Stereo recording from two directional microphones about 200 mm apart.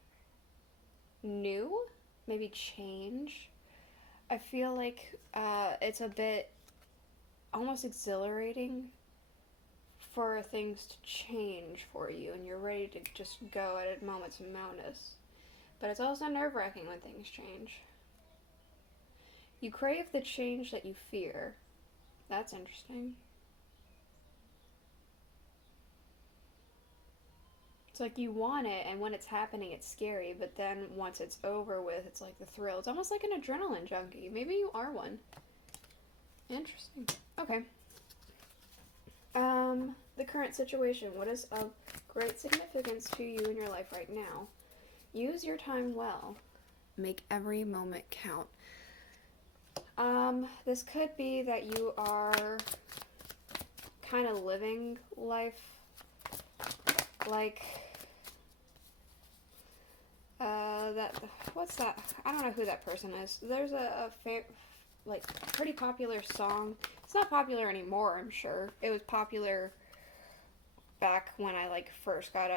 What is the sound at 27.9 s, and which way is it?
A woman's voice, 30° left (ahead or behind).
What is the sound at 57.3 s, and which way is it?
Speech, 30° left (ahead or behind).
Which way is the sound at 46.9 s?
60° left (ahead or behind).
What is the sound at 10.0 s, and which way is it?
Speech, 30° left (ahead or behind).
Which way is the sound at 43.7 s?
35° left (ahead or behind).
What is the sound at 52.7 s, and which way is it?
Shuffling cards, 20° left (ahead or behind).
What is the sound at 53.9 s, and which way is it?
Shuffling cards, 30° left (ahead or behind).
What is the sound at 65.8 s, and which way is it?
Speech, 30° left (ahead or behind).